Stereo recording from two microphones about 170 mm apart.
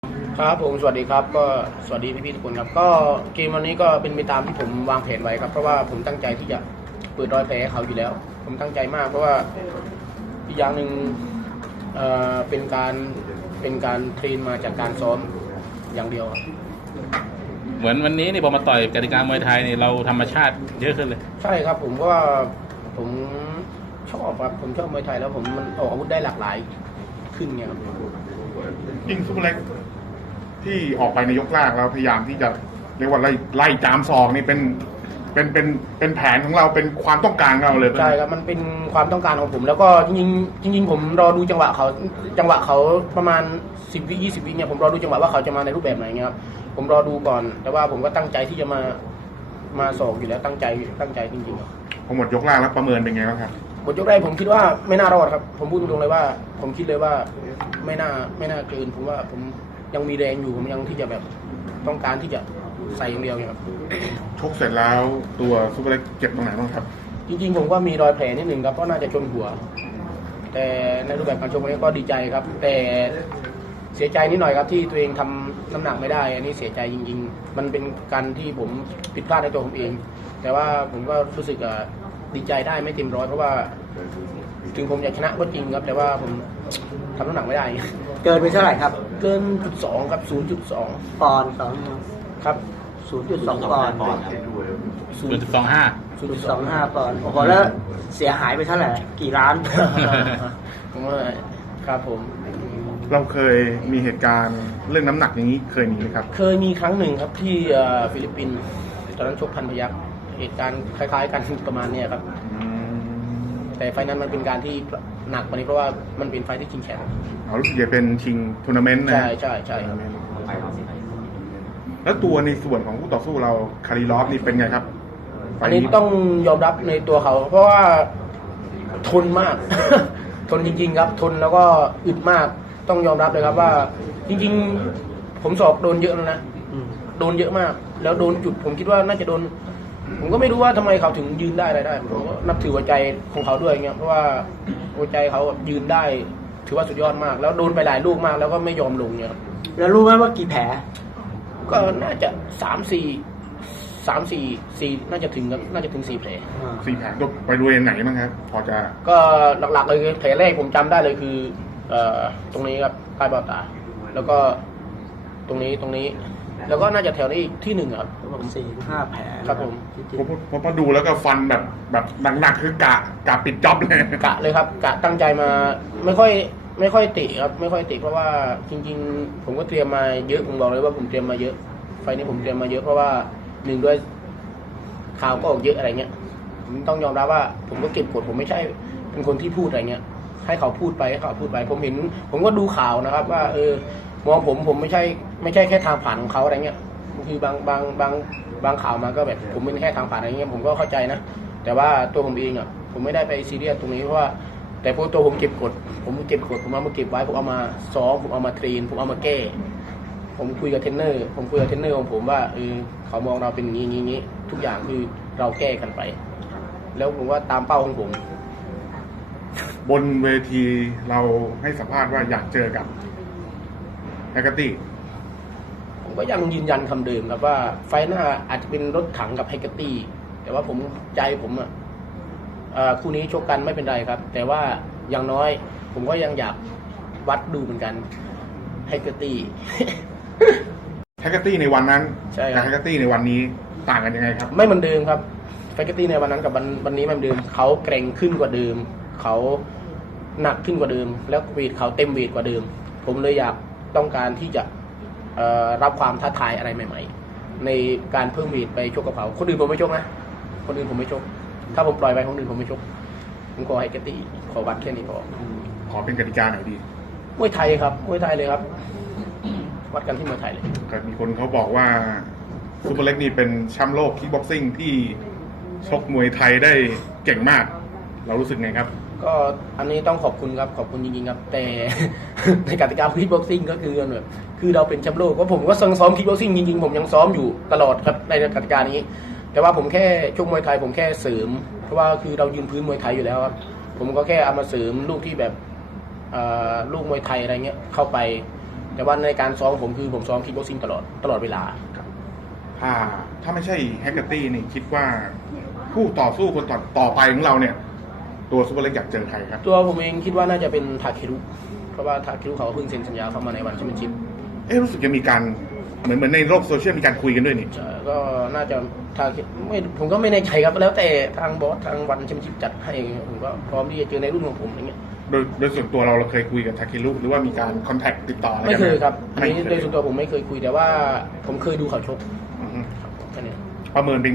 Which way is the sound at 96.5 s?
20° left (ahead or behind).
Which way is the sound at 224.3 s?
60° left (ahead or behind).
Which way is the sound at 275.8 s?
60° left (ahead or behind).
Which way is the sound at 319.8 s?
10° left (ahead or behind).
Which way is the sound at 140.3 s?
10° left (ahead or behind).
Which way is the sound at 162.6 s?
10° left (ahead or behind).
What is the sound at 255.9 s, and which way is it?
A man's voice, 10° left (ahead or behind).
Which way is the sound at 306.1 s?
55° left (ahead or behind).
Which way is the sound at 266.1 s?
60° left (ahead or behind).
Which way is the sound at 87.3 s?
10° left (ahead or behind).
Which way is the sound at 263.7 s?
10° left (ahead or behind).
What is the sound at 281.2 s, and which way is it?
A man's voice, 10° left (ahead or behind).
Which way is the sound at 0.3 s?
10° left (ahead or behind).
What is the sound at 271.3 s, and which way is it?
A man's voice, 55° left (ahead or behind).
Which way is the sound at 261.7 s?
10° left (ahead or behind).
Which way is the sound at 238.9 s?
10° left (ahead or behind).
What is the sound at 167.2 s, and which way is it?
A man's voice, 10° left (ahead or behind).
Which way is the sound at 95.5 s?
75° left (ahead or behind).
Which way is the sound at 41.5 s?
35° right (ahead or behind).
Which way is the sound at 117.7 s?
65° left (ahead or behind).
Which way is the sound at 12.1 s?
25° right (ahead or behind).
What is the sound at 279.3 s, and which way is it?
A man's voice, 10° left (ahead or behind).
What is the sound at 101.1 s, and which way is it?
Speech, 10° left (ahead or behind).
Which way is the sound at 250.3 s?
10° left (ahead or behind).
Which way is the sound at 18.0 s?
75° left (ahead or behind).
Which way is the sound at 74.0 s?
10° left (ahead or behind).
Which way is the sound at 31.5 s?
50° left (ahead or behind).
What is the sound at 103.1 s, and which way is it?
Speech, 55° left (ahead or behind).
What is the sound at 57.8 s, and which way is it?
A man's voice, 10° left (ahead or behind).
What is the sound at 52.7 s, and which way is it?
Speech, 50° left (ahead or behind).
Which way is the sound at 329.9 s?
10° left (ahead or behind).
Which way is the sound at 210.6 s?
10° left (ahead or behind).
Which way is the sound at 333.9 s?
55° left (ahead or behind).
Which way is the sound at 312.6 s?
10° left (ahead or behind).